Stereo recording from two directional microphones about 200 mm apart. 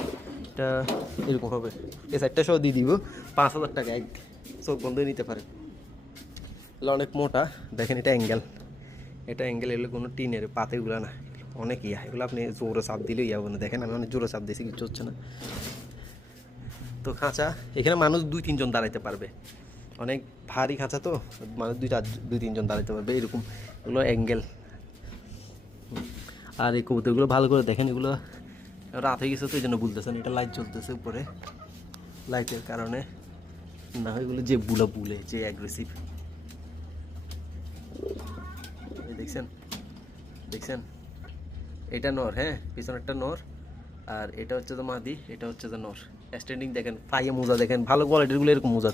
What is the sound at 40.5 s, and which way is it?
Speech, 15° left (ahead or behind).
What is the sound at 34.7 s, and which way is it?
Speech, 25° left (ahead or behind).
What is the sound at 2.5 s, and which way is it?
A man's voice, 25° left (ahead or behind).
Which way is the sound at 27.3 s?
30° left (ahead or behind).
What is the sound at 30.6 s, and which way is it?
A man's voice, 20° left (ahead or behind).